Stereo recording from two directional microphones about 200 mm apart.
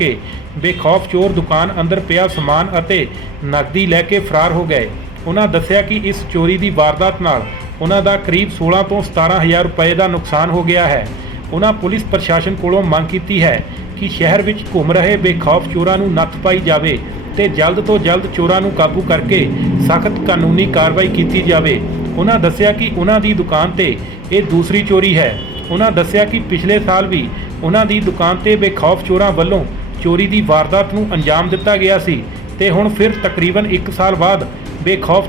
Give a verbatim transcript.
ਕੇ ਬੇਖੌਫ ਚੋਰ ਦੁਕਾਨ ਅੰਦਰ ਪਿਆ ਸਮਾਨ ਅਤੇ ਨਕਦੀ ਲੈ ਕੇ ਫਰਾਰ ਹੋ ਗਏ। ਉਹਨਾਂ ਦੱਸਿਆ ਕਿ ਇਸ ਚੋਰੀ ਦੀ ਵਾਰਦਾਤ ਨਾਲ ਉਹਨਾਂ ਦਾ ਕਰੀਬ सोलह ਤੋਂ सतारह ਹਜ਼ਾਰ ਰੁਪਏ ਦਾ ਨੁਕਸਾਨ ਹੋ ਗਿਆ ਹੈ। ਉਹਨਾਂ ਪੁਲਿਸ ਪ੍ਰਸ਼ਾਸਨ ਕੋਲੋਂ ਮੰਗ ਕੀਤੀ ਹੈ ਕਿ ਸ਼ਹਿਰ ਵਿੱਚ ਘੁੰਮ ਰਹੇ ਬੇਖੌਫ ਚੋਰਾਂ ਨੂੰ ਨੱਥ ਪਾਈ ਜਾਵੇ ਤੇ ਜਲਦ ਤੋਂ ਜਲਦ ਚੋਰਾਂ ਨੂੰ ਕਾਬੂ ਕਰਕੇ ਸਖਤ ਕਾਨੂੰਨੀ ਕਾਰਵਾਈ ਕੀਤੀ ਜਾਵੇ। ਉਹਨਾਂ ਦੱਸਿਆ ਕਿ ਉਹਨਾਂ ਦੀ ਦੁਕਾਨ ਤੇ ਇਹ ਦੂਸਰੀ ਚੋਰੀ ਹੈ। ਉਹਨਾਂ ਦੱਸਿਆ ਕਿ ਪਿਛਲੇ ਸਾਲ ਵੀ ਉਹਨਾਂ ਦੀ ਦੁਕਾਨ ਤੇ ਬੇਖੌਫ ਚੋਰਾਂ ਵੱਲੋਂ ਚੋਰੀ ਦੀ ਵਾਰਦਾਤ ਨੂੰ ਅੰਜਾਮ ਦਿੱਤਾ ਗਿਆ ਸੀ ਤੇ ਹੁਣ ਫਿਰ ਤਕਰੀਬਨ ਇੱਕ ਸਾਲ ਬਾਅਦ ਬੇਖੌਫ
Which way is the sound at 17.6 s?
20° right (ahead or behind).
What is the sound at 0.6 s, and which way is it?
A man's voice, 25° right (ahead or behind).